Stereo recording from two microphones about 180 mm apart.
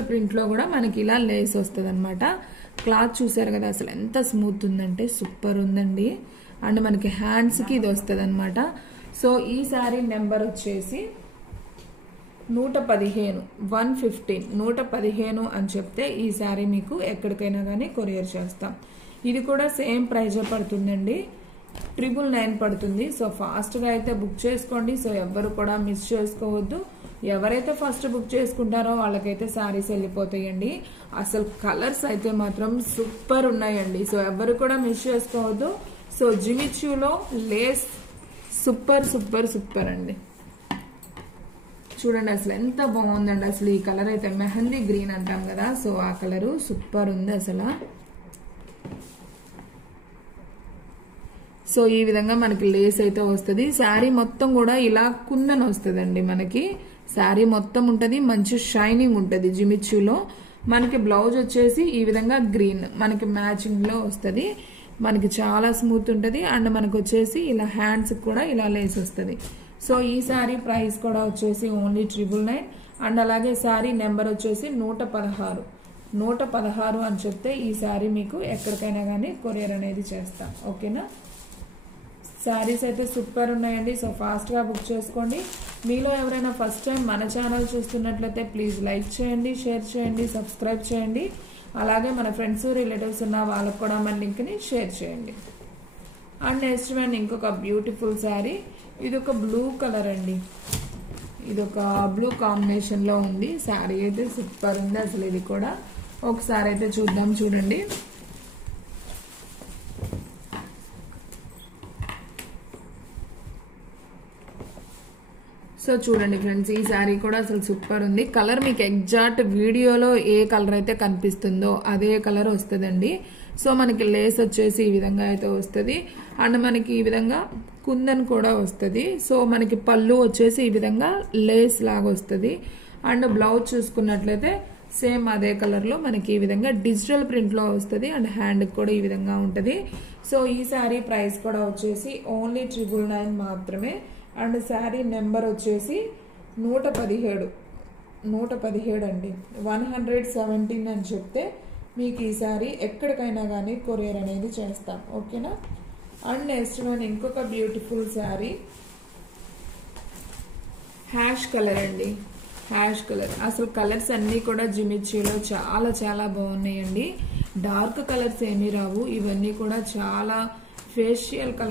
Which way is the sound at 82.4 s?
40° right (ahead or behind).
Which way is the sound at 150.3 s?
30° right (ahead or behind).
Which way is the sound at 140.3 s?
45° right (ahead or behind).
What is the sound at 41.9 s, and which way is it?
A woman's voice, 70° right (ahead or behind).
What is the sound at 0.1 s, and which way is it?
A woman's voice, 60° right (ahead or behind).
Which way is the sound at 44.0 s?
65° right (ahead or behind).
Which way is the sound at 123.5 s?
45° right (ahead or behind).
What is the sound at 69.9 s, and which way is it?
A woman's voice, 40° right (ahead or behind).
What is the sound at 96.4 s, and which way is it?
A woman's voice, 35° right (ahead or behind).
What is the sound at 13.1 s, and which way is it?
A woman's voice, 35° right (ahead or behind).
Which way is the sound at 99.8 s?
40° right (ahead or behind).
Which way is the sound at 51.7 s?
45° right (ahead or behind).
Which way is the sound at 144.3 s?
40° right (ahead or behind).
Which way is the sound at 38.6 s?
45° right (ahead or behind).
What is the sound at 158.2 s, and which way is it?
A woman's voice, 35° right (ahead or behind).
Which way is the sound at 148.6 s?
35° right (ahead or behind).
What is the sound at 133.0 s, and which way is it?
A woman's voice, 65° right (ahead or behind).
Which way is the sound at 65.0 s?
40° right (ahead or behind).